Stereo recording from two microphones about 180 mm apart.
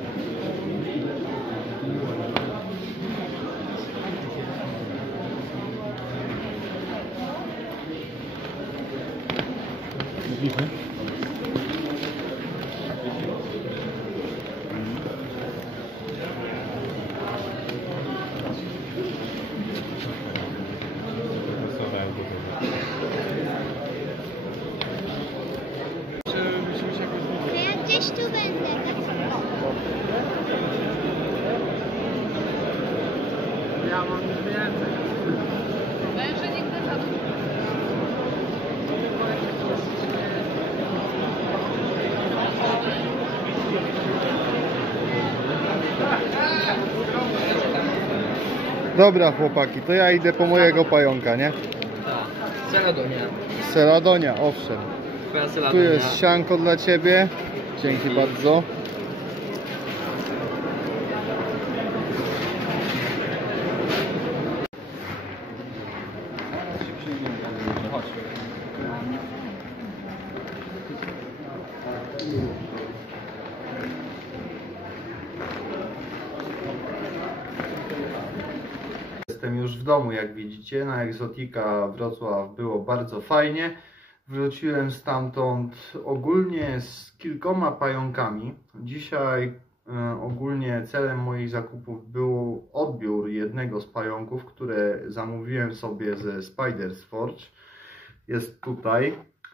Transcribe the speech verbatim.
Gdzieś tu będę. Ja mam już więcej. Węże nigdy za dużo. Dobra chłopaki, to ja idę po mojego pająka, nie? Tak, Seladonia. Seladonia, owszem. Tu jest sianko dla ciebie. Dzięki bardzo. Jestem już w domu, jak widzicie. Na Exotica Wrocław było bardzo fajnie. Wróciłem stamtąd ogólnie z kilkoma pająkami. Dzisiaj y, ogólnie celem moich zakupów był odbiór jednego z pająków, które zamówiłem sobie ze Spider's Forge. Jest tutaj.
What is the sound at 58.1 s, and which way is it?
Speech, 35° right (ahead or behind).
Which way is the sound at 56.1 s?
20° right (ahead or behind).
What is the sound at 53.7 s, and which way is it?
Speech, 25° right (ahead or behind).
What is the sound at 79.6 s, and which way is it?
A man's voice, 10° right (ahead or behind).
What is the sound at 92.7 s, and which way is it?
A man's voice, 5° right (ahead or behind).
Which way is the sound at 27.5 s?
60° left (ahead or behind).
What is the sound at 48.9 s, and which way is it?
A man's voice, 15° right (ahead or behind).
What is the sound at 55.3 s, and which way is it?
Speech, 40° right (ahead or behind).